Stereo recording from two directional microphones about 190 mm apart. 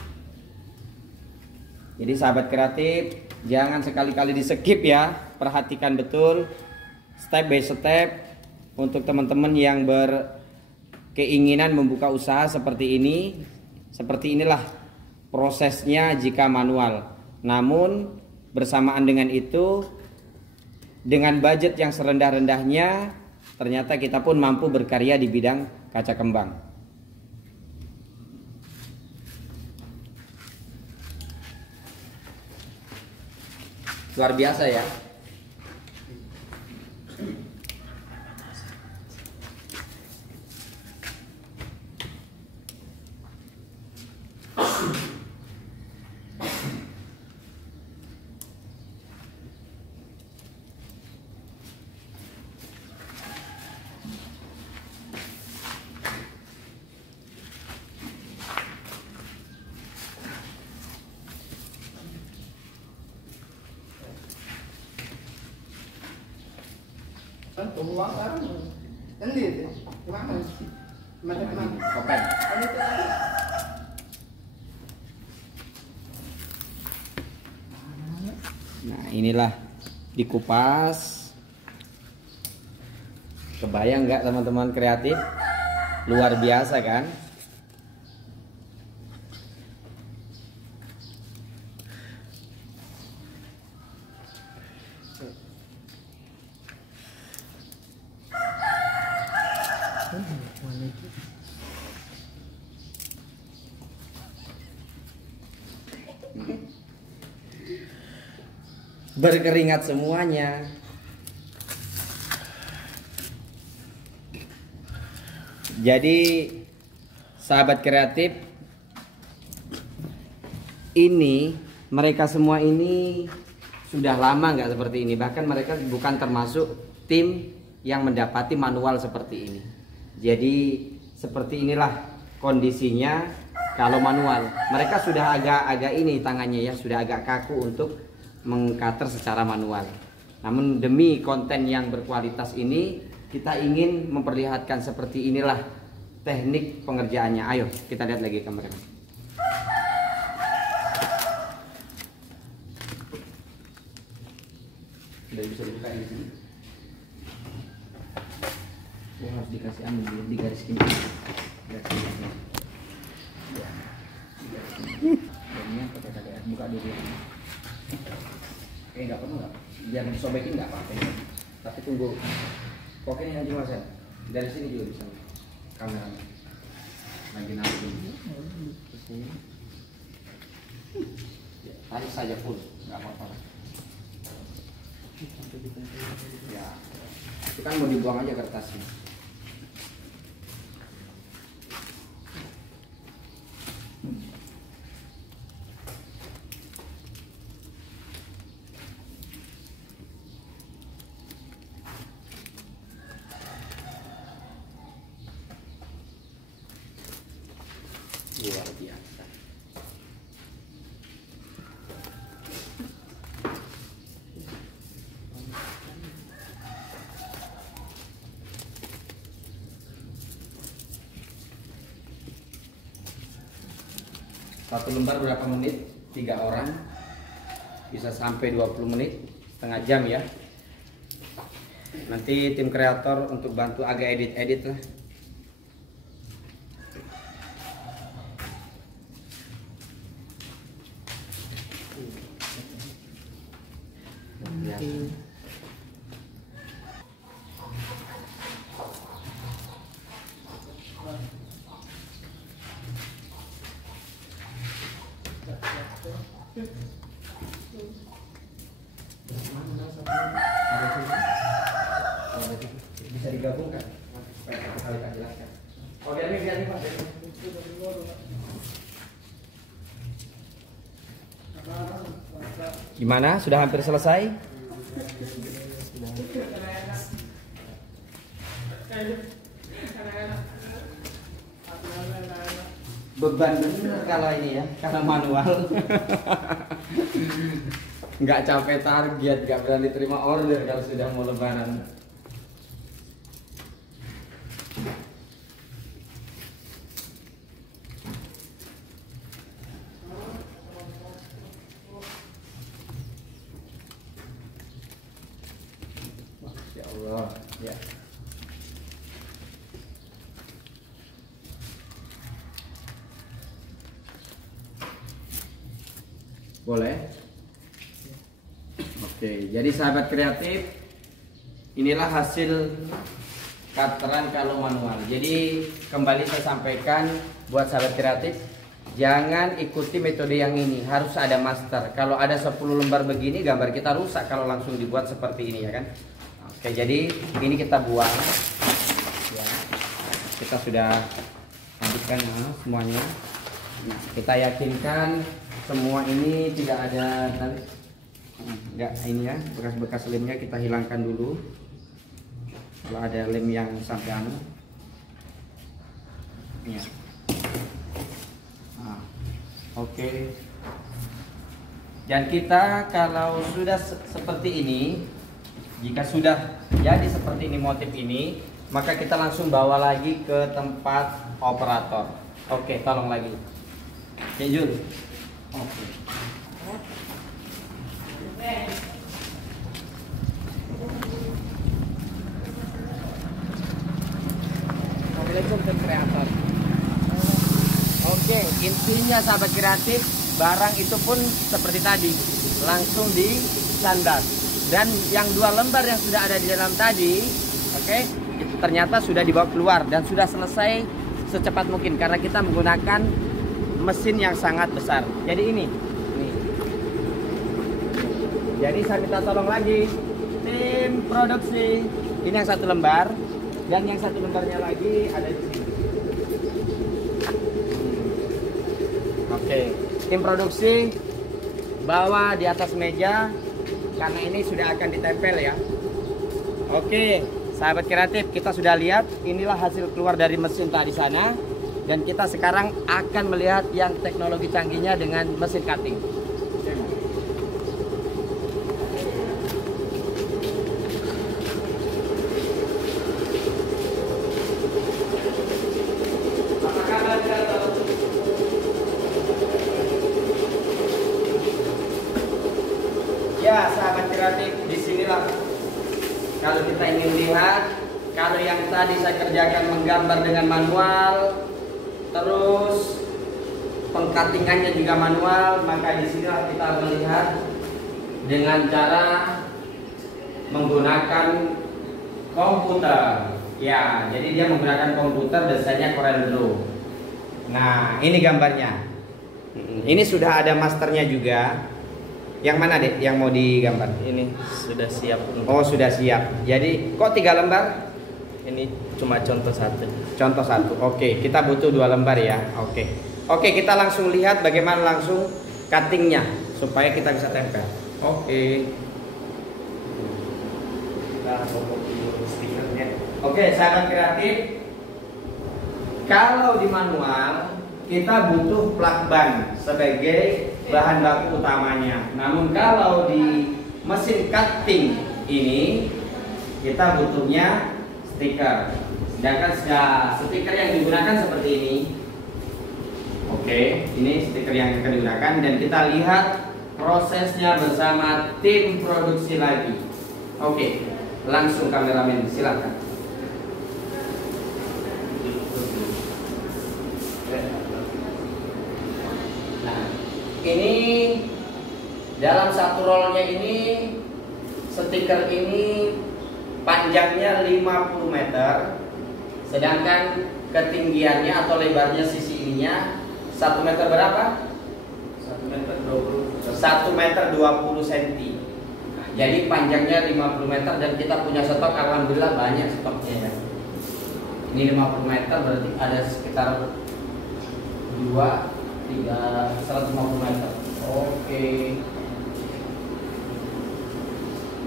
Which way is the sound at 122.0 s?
30° right (ahead or behind).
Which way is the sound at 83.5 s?
40° right (ahead or behind).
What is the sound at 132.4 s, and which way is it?
Speech, 5° left (ahead or behind).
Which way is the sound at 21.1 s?
40° right (ahead or behind).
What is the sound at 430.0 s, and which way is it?
Speech, 5° left (ahead or behind).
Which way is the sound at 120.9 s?
45° right (ahead or behind).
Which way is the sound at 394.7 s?
5° left (ahead or behind).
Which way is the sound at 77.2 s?
5° left (ahead or behind).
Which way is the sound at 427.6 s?
5° right (ahead or behind).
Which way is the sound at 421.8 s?
Centre (ahead or behind).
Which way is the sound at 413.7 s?
25° right (ahead or behind).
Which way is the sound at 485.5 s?
Centre (ahead or behind).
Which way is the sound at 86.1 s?
30° right (ahead or behind).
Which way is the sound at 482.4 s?
Centre (ahead or behind).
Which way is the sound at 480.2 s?
10° left (ahead or behind).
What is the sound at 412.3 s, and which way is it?
Speech, 15° left (ahead or behind).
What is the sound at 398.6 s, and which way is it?
Speech, 5° left (ahead or behind).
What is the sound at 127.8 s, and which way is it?
Speech, 5° left (ahead or behind).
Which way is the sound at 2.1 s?
45° right (ahead or behind).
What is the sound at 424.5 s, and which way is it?
Speech, 55° right (ahead or behind).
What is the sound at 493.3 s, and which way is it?
A man's voice, centre (ahead or behind).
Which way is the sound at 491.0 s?
Centre (ahead or behind).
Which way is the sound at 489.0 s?
45° left (ahead or behind).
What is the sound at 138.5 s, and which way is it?
A man's voice, 5° left (ahead or behind).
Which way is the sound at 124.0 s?
5° left (ahead or behind).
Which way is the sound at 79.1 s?
35° right (ahead or behind).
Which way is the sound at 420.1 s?
20° right (ahead or behind).